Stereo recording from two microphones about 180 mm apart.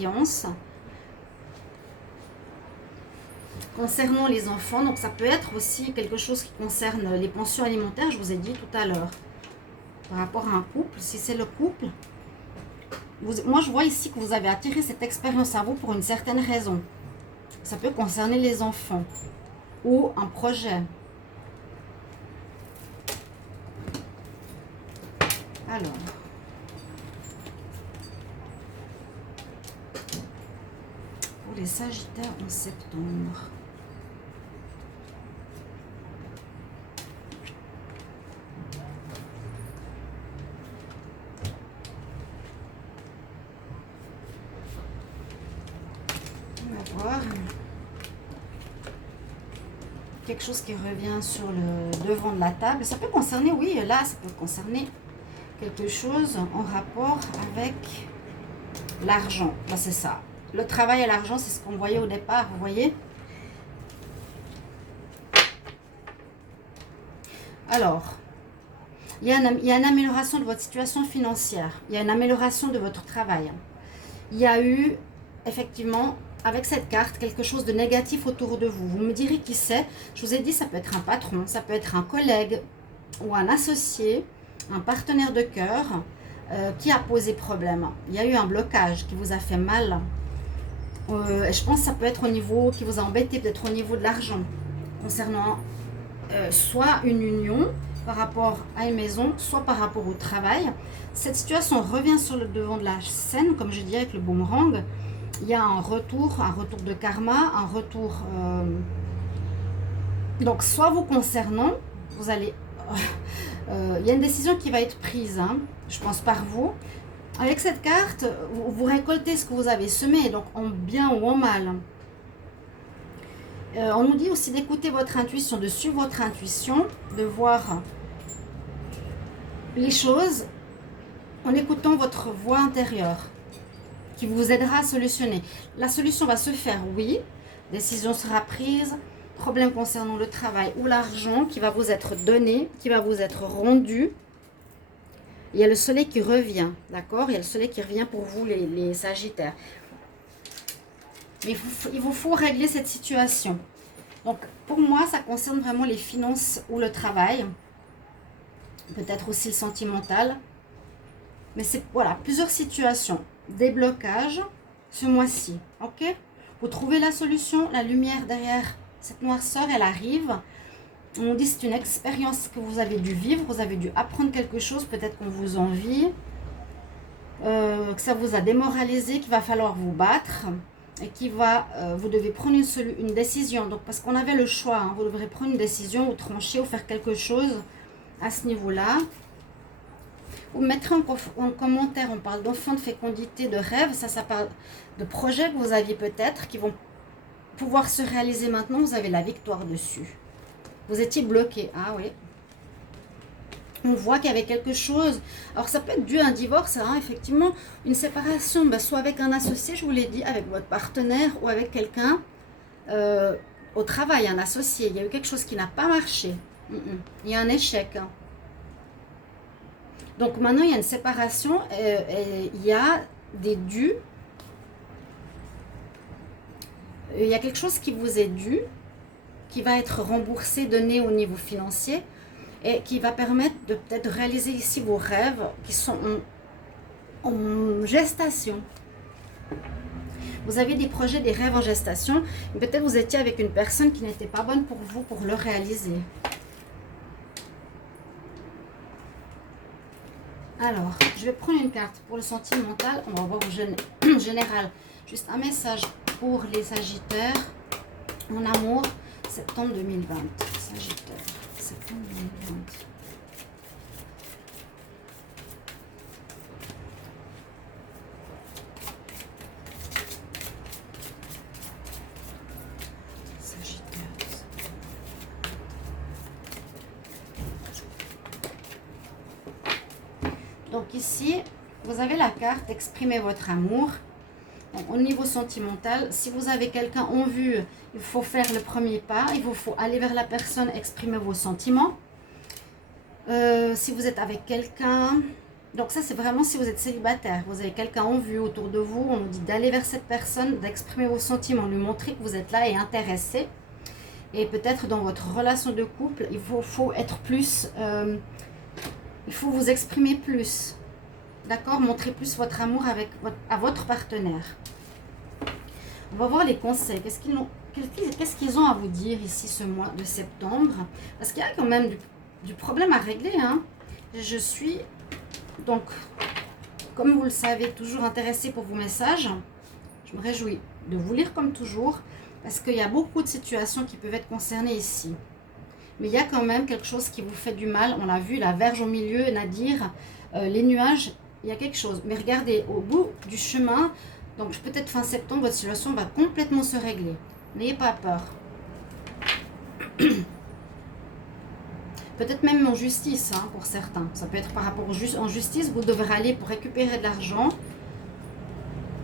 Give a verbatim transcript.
onça. Concernant les enfants, donc ça peut être aussi quelque chose qui concerne les pensions alimentaires, je vous ai dit tout à l'heure. Par rapport à un couple, si c'est le couple, vous, moi je vois ici que vous avez attiré cette expérience à vous pour une certaine raison. Ça peut concerner les enfants ou un projet. Alors, pour les Sagittaires en septembre. Quelque chose qui revient sur le devant de la table. Ça peut concerner, oui, là, ça peut concerner quelque chose en rapport avec l'argent. Là, c'est ça. Le travail et l'argent, c'est ce qu'on voyait au départ, vous voyez. Alors, il y a une, il y a une amélioration de votre situation financière. Il y a une amélioration de votre travail. Il y a eu, effectivement, avec cette carte, quelque chose de négatif autour de vous. Vous me direz qui c'est. Je vous ai dit, ça peut être un patron, ça peut être un collègue ou un associé, un partenaire de cœur euh, qui a posé problème. Il y a eu un blocage qui vous a fait mal. Euh, et je pense que ça peut être au niveau, qui vous a embêté, peut-être au niveau de l'argent, concernant euh, soit une union par rapport à une maison, soit par rapport au travail. Cette situation revient sur le devant de la scène, comme je dis avec le boomerang. Il y a un retour, un retour de karma, un retour... Euh, donc, soit vous concernant, vous allez... Euh, il y a une décision qui va être prise, hein, je pense par vous. Avec cette carte, vous, vous récoltez ce que vous avez semé, donc en bien ou en mal. Euh, on nous dit aussi d'écouter votre intuition, de suivre votre intuition, de voir les choses en écoutant votre voix intérieure, qui vous aidera à solutionner. La solution va se faire, oui. Décision sera prise. Problème concernant le travail ou l'argent qui va vous être donné, qui va vous être rendu. Il y a le soleil qui revient, d'accord? Il y a le soleil qui revient pour vous, les, les Sagittaires. Mais il, faut, il vous faut régler cette situation. Donc, pour moi, ça concerne vraiment les finances ou le travail. Peut-être aussi le sentimental. Mais c'est, voilà, plusieurs situations. Des blocages ce mois-ci, ok? Vous trouvez la solution, la lumière derrière cette noirceur, elle arrive. On dit que c'est une expérience que vous avez dû vivre, vous avez dû apprendre quelque chose, peut-être qu'on vous envie, euh, que ça vous a démoralisé, qu'il va falloir vous battre et qui va, euh, vous devez prendre une, une décision. Donc, parce qu'on avait le choix, hein, vous devrez prendre une décision ou trancher ou faire quelque chose à ce niveau-là. Vous mettrez en, en commentaire, on parle d'enfants, de fécondité, de rêve. Ça, ça parle de projets que vous aviez peut-être qui vont pouvoir se réaliser maintenant. Vous avez la victoire dessus. Vous étiez bloqué. Ah oui. On voit qu'il y avait quelque chose. Alors, ça peut être dû à un divorce, hein, effectivement. Une séparation, ben, soit avec un associé, je vous l'ai dit, avec votre partenaire ou avec quelqu'un euh, au travail, un associé. Il y a eu quelque chose qui n'a pas marché. Mm -mm. Il y a un échec. Hein. Donc, maintenant, il y a une séparation. Euh, et il y a des dus. Il y a quelque chose qui vous est dû, qui va être remboursé, donné au niveau financier. Et qui va permettre de peut-être réaliser ici vos rêves qui sont en, en gestation. Vous avez des projets, des rêves en gestation. Peut-être vous étiez avec une personne qui n'était pas bonne pour vous pour le réaliser. Alors, je vais prendre une carte pour le sentimental. On va voir en général. Juste un message pour les Sagittaires. En amour, septembre deux mille vingt. Sagittaire. Septembre deux mille vingt. Sagittaire. Donc ici, vous avez la carte exprimer votre amour. Au niveau sentimental, si vous avez quelqu'un en vue, il faut faire le premier pas. Il vous faut aller vers la personne, exprimer vos sentiments. Euh, si vous êtes avec quelqu'un, donc ça c'est vraiment si vous êtes célibataire. Vous avez quelqu'un en vue autour de vous. On vous dit d'aller vers cette personne, d'exprimer vos sentiments, lui montrer que vous êtes là et intéressé. Et peut-être dans votre relation de couple, il faut, faut être plus, euh, il faut vous exprimer plus. D'accord, montrez plus votre amour avec votre, à votre partenaire. On va voir les conseils. Qu'est-ce qu'ils ont, qu'est-ce qu'ils ont à vous dire ici ce mois de septembre? Parce qu'il y a quand même du, du problème à régler. Hein. Je suis donc, comme vous le savez, toujours intéressée pour vos messages. Je me réjouis de vous lire comme toujours. Parce qu'il y a beaucoup de situations qui peuvent être concernées ici. Mais il y a quand même quelque chose qui vous fait du mal. On l'a vu, la verge au milieu, Nadir, euh, les nuages. Il y a quelque chose. Mais regardez, au bout du chemin, donc peut-être fin septembre, votre situation va complètement se régler. N'ayez pas peur. Peut-être même en justice, hein, pour certains. Ça peut être par rapport au ju en justice, vous devrez aller pour récupérer de l'argent.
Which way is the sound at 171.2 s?
45° left (ahead or behind).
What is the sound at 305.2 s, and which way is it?
A woman's voice, 50° left (ahead or behind).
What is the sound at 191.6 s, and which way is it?
A woman's voice, 50° left (ahead or behind).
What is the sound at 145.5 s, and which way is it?
A woman's voice, 55° left (ahead or behind).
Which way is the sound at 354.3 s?
55° left (ahead or behind).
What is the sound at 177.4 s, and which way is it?
Speech, 45° left (ahead or behind).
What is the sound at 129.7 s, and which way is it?
Speech, 45° left (ahead or behind).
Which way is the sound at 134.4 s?
50° left (ahead or behind).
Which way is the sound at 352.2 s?
55° left (ahead or behind).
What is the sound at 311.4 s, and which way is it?
A woman's voice, 50° left (ahead or behind).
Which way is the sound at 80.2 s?
55° left (ahead or behind).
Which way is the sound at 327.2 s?
50° left (ahead or behind).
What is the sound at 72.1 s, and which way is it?
A woman's voice, 50° left (ahead or behind).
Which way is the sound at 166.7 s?
45° left (ahead or behind).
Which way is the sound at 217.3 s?
60° left (ahead or behind).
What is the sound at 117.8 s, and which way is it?
Speech, 45° left (ahead or behind).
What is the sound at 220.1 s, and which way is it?
A woman's voice, 55° left (ahead or behind).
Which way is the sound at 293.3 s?
50° left (ahead or behind).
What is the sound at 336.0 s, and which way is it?
A woman's voice, 50° left (ahead or behind).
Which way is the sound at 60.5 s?
45° left (ahead or behind).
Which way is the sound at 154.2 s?
35° left (ahead or behind).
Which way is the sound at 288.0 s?
45° left (ahead or behind).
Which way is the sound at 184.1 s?
45° left (ahead or behind).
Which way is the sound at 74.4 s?
50° left (ahead or behind).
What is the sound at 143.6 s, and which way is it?
A woman's voice, 55° left (ahead or behind).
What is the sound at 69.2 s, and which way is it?
A woman's voice, 45° left (ahead or behind).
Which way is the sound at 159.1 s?
50° left (ahead or behind).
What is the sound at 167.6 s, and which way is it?
A woman's voice, 50° left (ahead or behind).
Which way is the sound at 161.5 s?
50° left (ahead or behind).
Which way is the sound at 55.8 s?
45° left (ahead or behind).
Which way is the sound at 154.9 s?
45° left (ahead or behind).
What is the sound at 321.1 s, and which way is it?
A woman's voice, 55° left (ahead or behind).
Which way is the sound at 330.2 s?
50° left (ahead or behind).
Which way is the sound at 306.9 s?
40° left (ahead or behind).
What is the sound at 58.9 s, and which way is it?
A woman's voice, 45° left (ahead or behind).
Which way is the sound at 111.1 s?
50° left (ahead or behind).